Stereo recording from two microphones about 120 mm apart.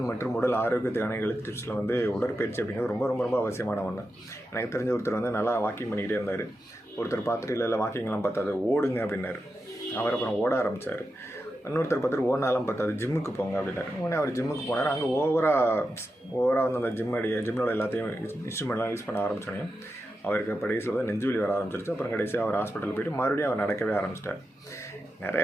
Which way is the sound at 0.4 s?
20° left (ahead or behind).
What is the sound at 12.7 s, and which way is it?
Speech, 20° left (ahead or behind).